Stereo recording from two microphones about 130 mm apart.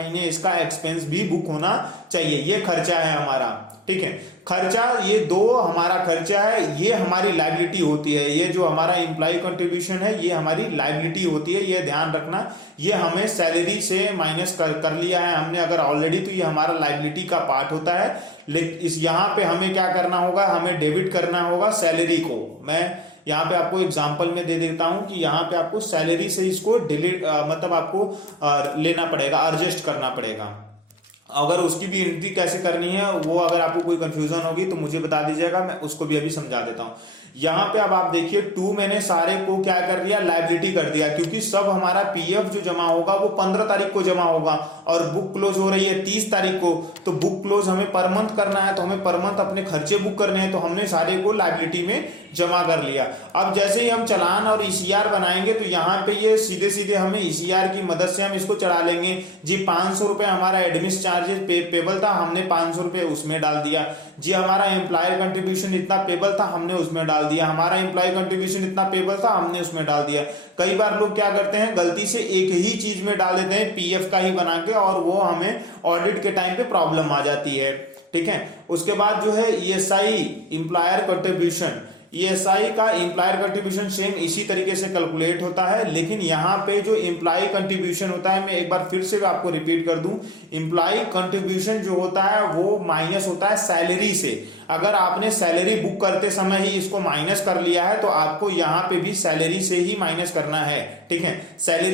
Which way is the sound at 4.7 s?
35° right (ahead or behind).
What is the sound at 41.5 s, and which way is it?
A man's voice, 35° right (ahead or behind).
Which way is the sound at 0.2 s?
35° right (ahead or behind).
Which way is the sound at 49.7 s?
35° right (ahead or behind).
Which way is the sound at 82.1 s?
40° right (ahead or behind).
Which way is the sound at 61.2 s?
35° right (ahead or behind).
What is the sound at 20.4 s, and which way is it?
A man's voice, 30° right (ahead or behind).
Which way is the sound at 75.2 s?
30° right (ahead or behind).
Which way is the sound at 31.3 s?
35° right (ahead or behind).